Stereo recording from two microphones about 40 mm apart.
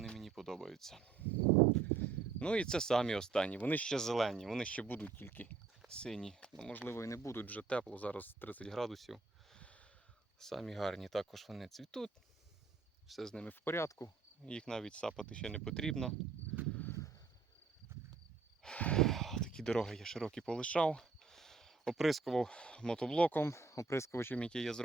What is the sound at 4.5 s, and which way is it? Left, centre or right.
Speech, left.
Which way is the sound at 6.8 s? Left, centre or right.
Left.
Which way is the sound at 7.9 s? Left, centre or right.
Left.